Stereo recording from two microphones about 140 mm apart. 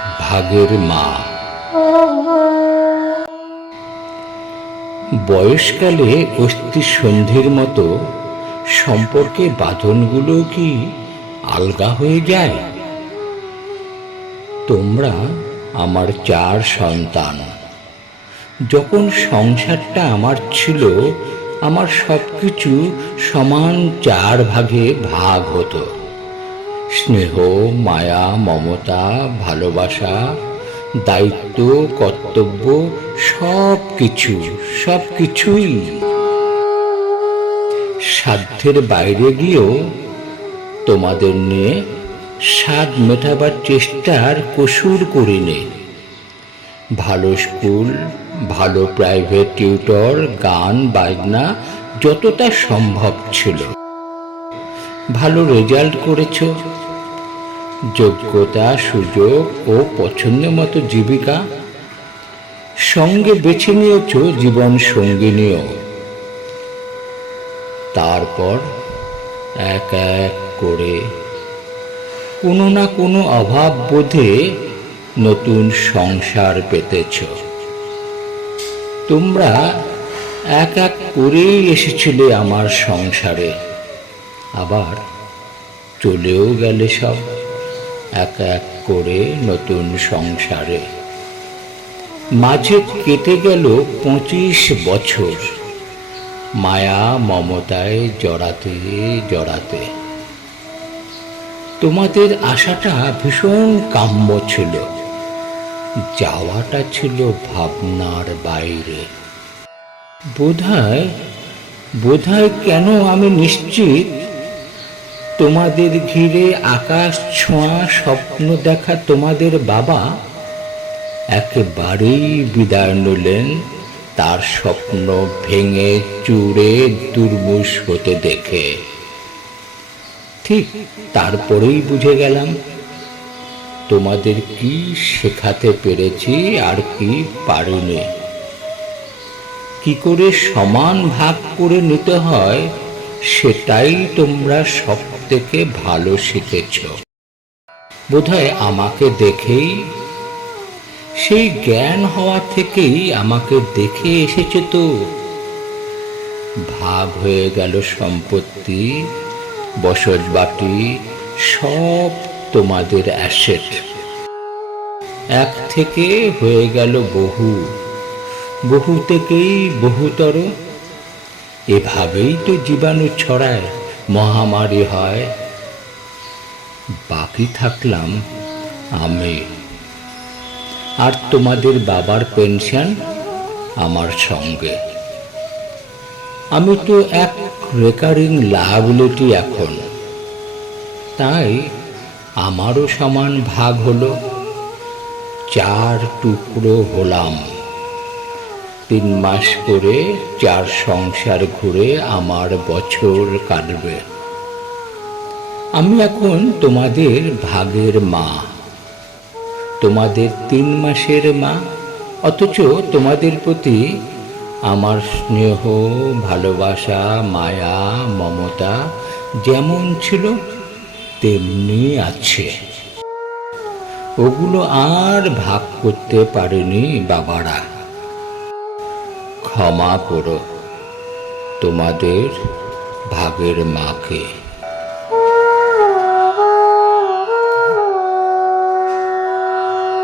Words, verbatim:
ভাগের মা। বয়সকালে অস্থি সন্ধির মতো সম্পর্কে বাঁধনগুলো কি আলগা হয়ে যায়? তোমরা আমার চার সন্তান। যখন সংসারটা আমার ছিল, আমার সব কিছু সমান চার ভাগে ভাগ হতো। স্নেহ, মায়া, মমতা, ভালোবাসা, দায়িত্ব, কর্তব্য, সব কিছু সব কিছুই। সাধ্যের বাইরে গিয়েও তোমাদের নিয়ে স্বাদ মেটাবার চেষ্টার কসুর করিনি। ভালো স্কুল, ভালো প্রাইভেট টিউটর, গান বাজনা যতটা সম্ভব ছিল। ভালো রেজাল্ট করেছ। যোগ্যতা, সুযোগ ও পছন্দ মতো জীবিকা সঙ্গে বেছে নিয়েছ জীবন সঙ্গিনীও। তারপর এক এক করে কোনো না কোনো অভাব বোধে নতুন সংসার পেতেছ। তোমরা এক এক করেই এসেছিলে আমার সংসারে, আবার চলেও গেলে সব এক এক করে নতুন সংসারে। মাঝে কেটে গেল পঁচিশ বছর মায়া মমতায় জড়াতে জড়াতে। তোমাদের আশাটা ভীষণ কাম্য ছিল, যাওয়াটা ছিল ভাবনার বাইরে। বোধহয় বোধহয় কেন আমি নিশ্চিত তোমাদের ঘিরে আকাশ ছোঁয়া স্বপ্ন দেখা তোমাদের বাবা একেবারেই বিদায় নিলেন তার স্বপ্ন ভেঙে চুরে দুর্মুষ হতে দেখে। ঠিক তারপরেই বুঝে গেলাম তোমাদের কি শেখাতে পেরেছি আর কি পারিনি। কি করে সমান ভাগ করে নিতে হয় সেটাই তোমরা সব থেকে ভালো শিখেছ। বোধহয় আমাকে দেখেই, সেই জ্ঞান হওয়া থেকেই আমাকে দেখে এসেছে তো। ভাগ হয়ে গেল সম্পত্তি, বসতবাটি, সব তোমাদের অ্যাসেট। এক থেকে হয়ে গেল বহু, বহু থেকেই বহুতর। এভাবেই তো জীবাণু ছড়ায়, মহামারী হয়। বাকি থাকলাম আমি, আর তোমাদের বাবার পেনশন আমার সঙ্গে। আমি তো এক রেকারিং লায়াবিলিটি এখন, তাই আমারও সমান ভাগ হলো। চার টুকরো হলাম। তিন মাস করে চার সংসার ঘুরে আমার বছর কাটবে। আমি এখন তোমাদের ভাগের মা, তোমাদের তিন মাসের মা। অথচ তোমাদের প্রতি আমার স্নেহ, ভালোবাসা, মায়া, মমতা যেমন ছিল তেমনি আছে। ওগুলো আর ভাগ করতে পারেনি বাবারা। ক্ষমা করো তোমাদের ভাগের মাকে।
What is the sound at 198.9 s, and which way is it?
Speech, 55° right (ahead or behind).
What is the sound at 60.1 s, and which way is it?
Speech, 55° right (ahead or behind).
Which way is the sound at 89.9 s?
50° right (ahead or behind).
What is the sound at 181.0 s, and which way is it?
Speech, 60° right (ahead or behind).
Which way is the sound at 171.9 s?
60° right (ahead or behind).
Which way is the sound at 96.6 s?
55° right (ahead or behind).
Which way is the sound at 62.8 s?
55° right (ahead or behind).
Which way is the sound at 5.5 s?
55° right (ahead or behind).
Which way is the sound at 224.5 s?
55° right (ahead or behind).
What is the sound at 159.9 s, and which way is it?
Speech, 60° right (ahead or behind).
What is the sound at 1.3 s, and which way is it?
Music, 35° left (ahead or behind).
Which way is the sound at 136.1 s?
55° right (ahead or behind).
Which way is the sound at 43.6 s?
55° right (ahead or behind).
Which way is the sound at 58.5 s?
55° right (ahead or behind).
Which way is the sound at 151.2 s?
55° right (ahead or behind).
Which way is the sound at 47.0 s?
55° right (ahead or behind).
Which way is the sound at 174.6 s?
60° right (ahead or behind).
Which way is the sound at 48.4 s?
50° right (ahead or behind).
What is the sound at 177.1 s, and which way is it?
Speech, 65° right (ahead or behind).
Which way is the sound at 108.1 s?
50° right (ahead or behind).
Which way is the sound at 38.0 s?
55° right (ahead or behind).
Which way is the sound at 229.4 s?
55° right (ahead or behind).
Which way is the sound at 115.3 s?
55° right (ahead or behind).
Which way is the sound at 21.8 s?
50° right (ahead or behind).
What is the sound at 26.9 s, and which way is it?
Speech, 50° right (ahead or behind).